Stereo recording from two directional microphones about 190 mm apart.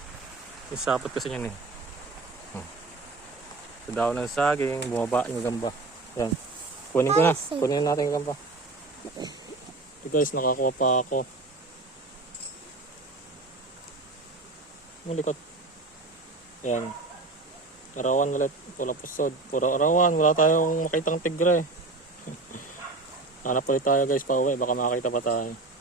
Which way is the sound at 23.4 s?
45° left (ahead or behind).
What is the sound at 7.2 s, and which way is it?
Speech, 15° left (ahead or behind).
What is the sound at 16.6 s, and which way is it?
Speech, 40° left (ahead or behind).